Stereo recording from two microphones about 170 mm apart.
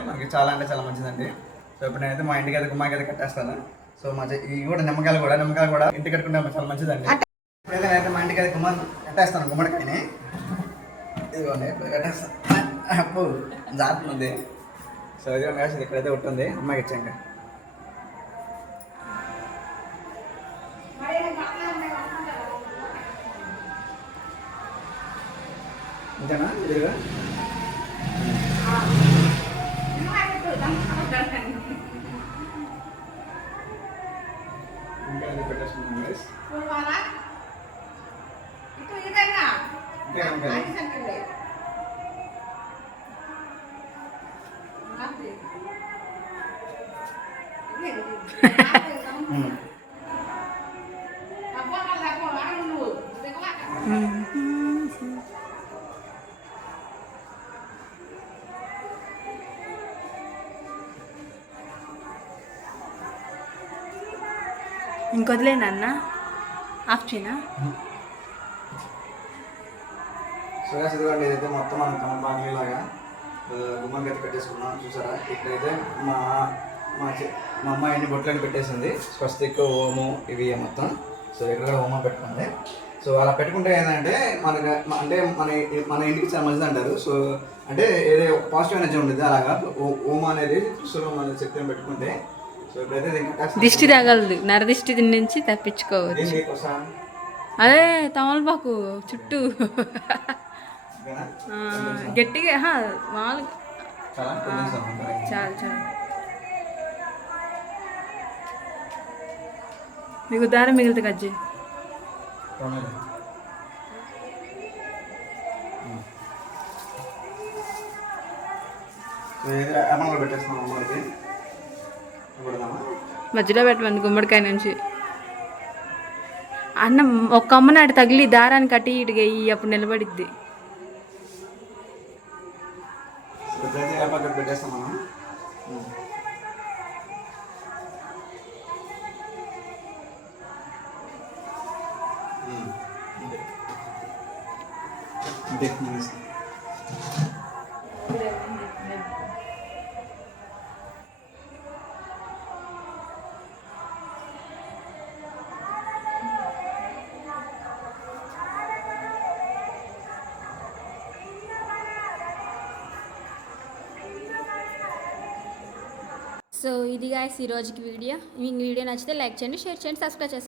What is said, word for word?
మనకి చాలా అంటే చాలా మంచిదండి. సో ఇప్పుడు నేనైతే మా ఇంటికి అయితే గుమ్మాకి అయితే కట్టేస్తాను. సో మా ఇవి కూడా నిమ్మకాయలు కూడా నిమ్మకాయలు కూడా ఇంటికి కట్టుకుంటే చాలా మంచిదండి. ఇప్పుడైతే నేనైతే మా ఇంటికి అయితే గుమ్మ కట్టేస్తాను. గుమ్మడికాయని ఇదిగోండి కట్టేస్తాను. అప్పు జారుతుంది. సో ఇదిగోండి కాదు ఇక్కడైతే ఉంటుంది అమ్మాయికి ఇచ్చాక. అంతేనా ఇదిగా ఇంకొదిలేనా అన్న ఆఫ్ చేయనా? సురేష్ ఇదిగోండి ఇదైతే మొత్తం మనం తమలపాకులాగా గుమ్మానికి అయితే పెట్టేసుకున్నాం. చూసారా ఇక్కడైతే మా మా మా అమ్మాయి అన్ని బొట్లని పెట్టేసింది. స్వస్తిక్ ఓము ఇవి మొత్తం. సో ఇక్కడ హోమం పెట్టుకుంది. సో అలా పెట్టుకుంటే ఏంటంటే మన అంటే మన మన ఇంటికి చాలా మంచిది అంటారు. సో అంటే ఏదో ఒక పాజిటివ్ ఎనర్జీ ఉంటుంది. అలాగా ఓమ అనేది త్రిశూలం అనే శక్తిని పెట్టుకుంటే దిష్టి తగలదు, నరదిష్టి నుంచి తప్పించుకోవచ్చు. అదే తమలపాకు చుట్టూ గట్టిగా మామూలుగా చాలు చాలు. మీకు దారం మిగిలితే కజ్జి మధ్యలో పెట్టమంది గుమ్మడికాయ నుంచి. అన్నం ఒక్క అమ్మ నాటి తగిలి దారాన్ని కట్టి ఇటుగా అప్పుడు నిలబడిద్ది. సో ఇది గాయ్స్ ఈ రోజుకి వీడియో. మీకు వీడియో నచ్చితే లైక్ చేయండి, షేర్ చేయండి, సబ్స్క్రైబ్ చేయండి.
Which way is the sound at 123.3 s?
10° left (ahead or behind).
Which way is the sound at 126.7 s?
15° left (ahead or behind).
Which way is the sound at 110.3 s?
5° left (ahead or behind).